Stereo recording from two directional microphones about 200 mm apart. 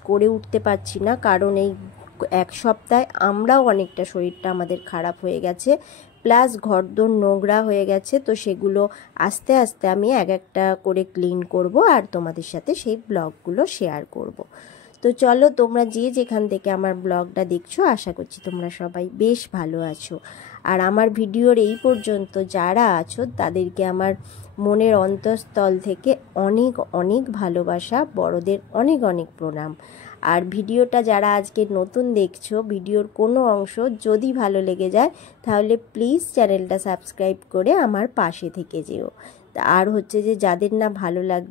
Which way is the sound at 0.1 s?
40° left (ahead or behind).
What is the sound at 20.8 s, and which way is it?
A woman's voice, 40° left (ahead or behind).